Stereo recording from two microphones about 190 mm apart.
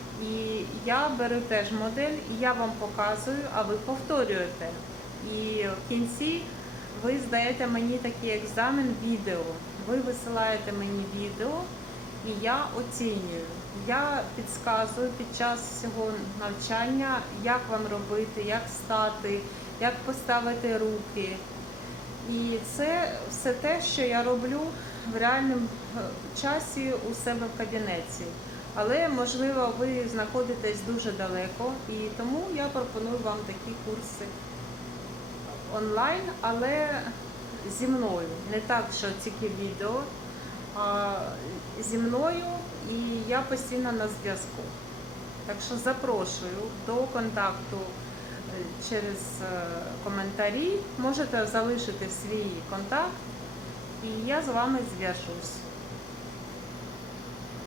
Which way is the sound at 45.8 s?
15° right (ahead or behind).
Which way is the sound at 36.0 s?
15° right (ahead or behind).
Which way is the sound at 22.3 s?
15° right (ahead or behind).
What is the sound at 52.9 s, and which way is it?
A woman's voice, 15° right (ahead or behind).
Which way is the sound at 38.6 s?
15° right (ahead or behind).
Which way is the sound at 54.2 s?
15° right (ahead or behind).